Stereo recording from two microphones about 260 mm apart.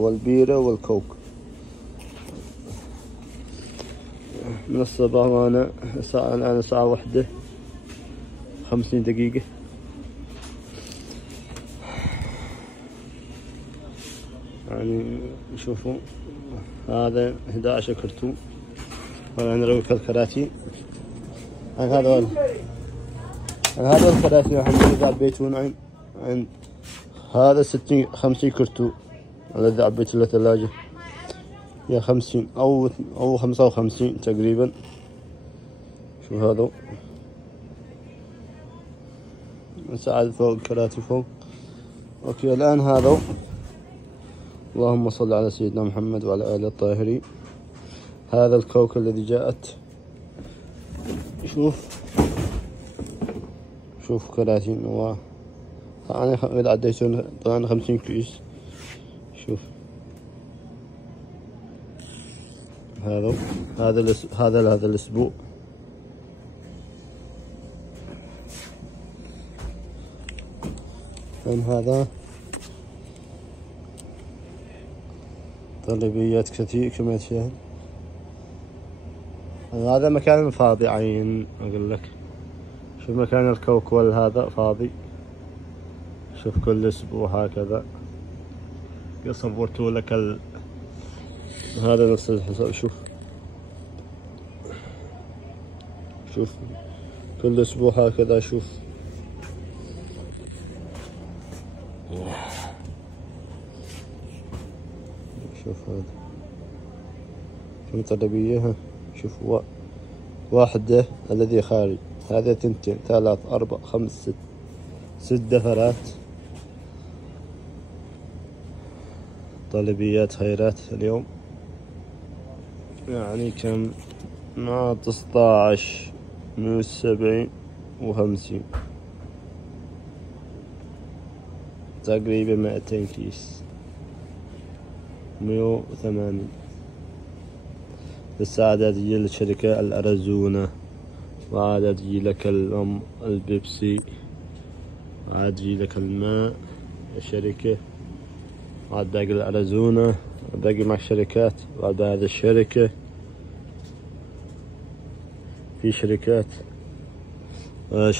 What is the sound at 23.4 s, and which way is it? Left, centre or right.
Speech, centre.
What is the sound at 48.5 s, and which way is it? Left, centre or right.
Speech, centre.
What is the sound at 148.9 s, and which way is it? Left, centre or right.
Speech, centre.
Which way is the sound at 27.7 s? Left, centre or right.
Centre.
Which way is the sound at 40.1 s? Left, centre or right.
Centre.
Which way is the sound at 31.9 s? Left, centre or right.
Centre.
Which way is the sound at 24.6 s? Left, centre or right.
Centre.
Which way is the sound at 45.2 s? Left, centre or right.
Centre.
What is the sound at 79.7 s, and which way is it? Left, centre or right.
Speech, centre.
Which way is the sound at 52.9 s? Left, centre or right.
Centre.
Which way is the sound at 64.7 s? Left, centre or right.
Centre.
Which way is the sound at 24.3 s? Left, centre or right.
Centre.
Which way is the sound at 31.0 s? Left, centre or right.
Centre.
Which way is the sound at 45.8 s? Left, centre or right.
Centre.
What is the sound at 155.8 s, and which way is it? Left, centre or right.
Speech, centre.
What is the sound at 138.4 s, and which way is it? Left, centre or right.
Speech, centre.